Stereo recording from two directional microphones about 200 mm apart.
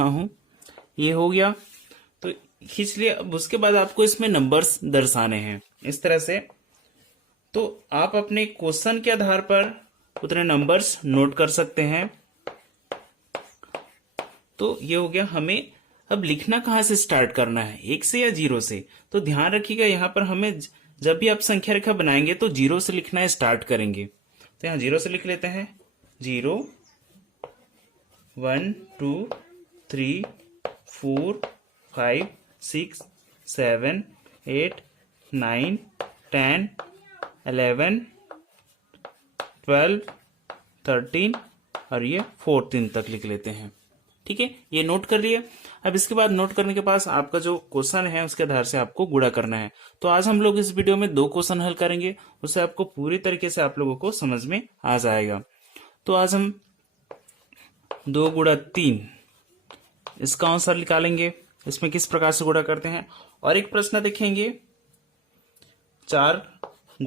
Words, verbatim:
हूं, ये हो गया। तो खींच लिया। अब उसके बाद आपको इसमें नंबर्स दर्शाने हैं इस तरह से। तो आप अपने क्वेश्चन के आधार पर उतने नंबर्स नोट कर सकते हैं। तो ये हो गया। हमें अब लिखना कहाँ से स्टार्ट करना है, एक से या जीरो से? तो ध्यान रखिएगा, यहाँ पर हमें जब भी आप संख्या रेखा बनाएंगे तो जीरो से लिखना स्टार्ट करेंगे। तो यहाँ जीरो से लिख लेते हैं। Zero, one, to, three, four, five, six, seven, eight, nine, ten, eleven, twelve, thirteen और ये फोर्टीन तक लिख लेते हैं। ठीक है, ये नोट कर लिया। अब इसके बाद नोट करने के पास आपका जो क्वेश्चन है उसके आधार से आपको गुणा करना है। तो आज हम लोग इस वीडियो में दो क्वेश्चन हल करेंगे, उससे आपको पूरी तरीके से आप लोगों को समझ में आ जाएगा। तो आज हम दो गुणा तीन इसका आंसर निकालेंगे। इसमें किस प्रकार से गुणा करते हैं, और एक प्रश्न देखेंगे चार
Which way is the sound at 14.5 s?
30° right (ahead or behind).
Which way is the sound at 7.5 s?
45° right (ahead or behind).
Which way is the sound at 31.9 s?
40° right (ahead or behind).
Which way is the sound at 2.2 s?
40° right (ahead or behind).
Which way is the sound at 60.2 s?
30° right (ahead or behind).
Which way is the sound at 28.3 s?
45° right (ahead or behind).